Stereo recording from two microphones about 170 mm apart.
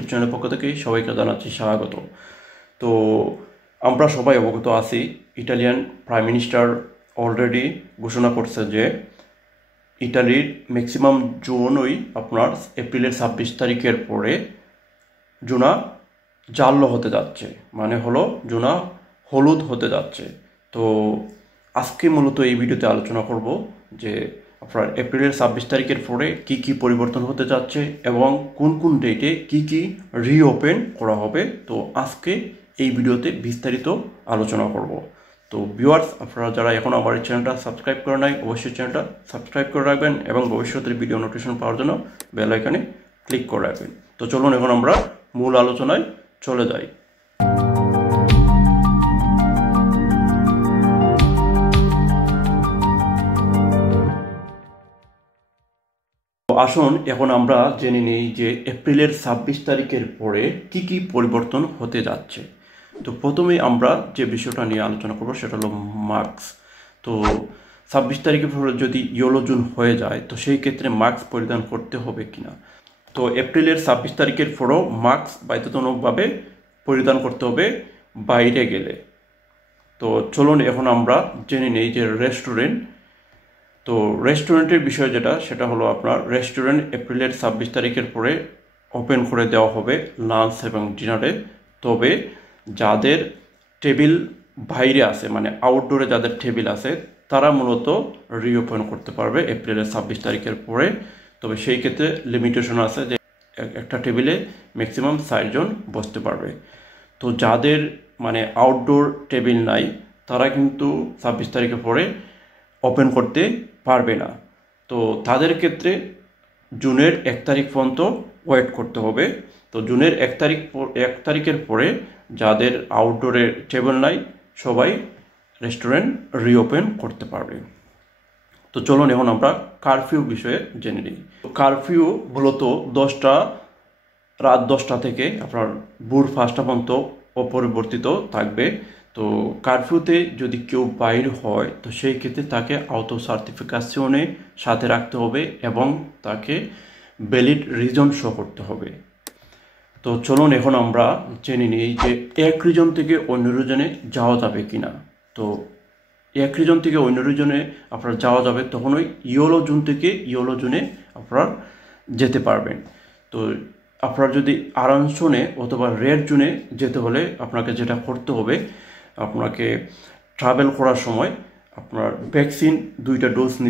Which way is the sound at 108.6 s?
10° right (ahead or behind).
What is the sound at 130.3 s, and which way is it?
Speech, 10° right (ahead or behind).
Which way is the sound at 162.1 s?
10° right (ahead or behind).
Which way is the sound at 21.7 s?
10° right (ahead or behind).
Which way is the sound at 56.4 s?
10° right (ahead or behind).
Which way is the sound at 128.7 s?
5° right (ahead or behind).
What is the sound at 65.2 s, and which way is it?
Speech, 10° right (ahead or behind).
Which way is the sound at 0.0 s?
10° right (ahead or behind).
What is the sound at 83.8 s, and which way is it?
Speech, 10° right (ahead or behind).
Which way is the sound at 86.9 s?
10° right (ahead or behind).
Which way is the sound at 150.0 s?
10° right (ahead or behind).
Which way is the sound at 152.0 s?
Centre (ahead or behind).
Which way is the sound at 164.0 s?
10° right (ahead or behind).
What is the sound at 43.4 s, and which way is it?
Speech, 10° right (ahead or behind).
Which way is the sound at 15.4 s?
10° right (ahead or behind).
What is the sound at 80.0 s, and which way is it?
Speech, 10° right (ahead or behind).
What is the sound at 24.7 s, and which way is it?
Speech, 5° right (ahead or behind).